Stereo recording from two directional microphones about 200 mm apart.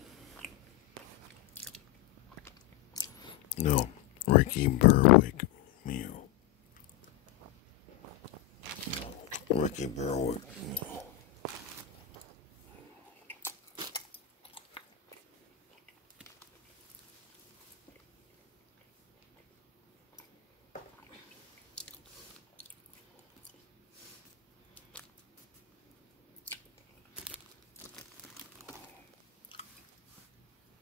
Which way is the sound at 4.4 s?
45° left (ahead or behind).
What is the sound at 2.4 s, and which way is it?
Biting, 20° left (ahead or behind).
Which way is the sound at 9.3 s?
35° left (ahead or behind).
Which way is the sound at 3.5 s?
40° left (ahead or behind).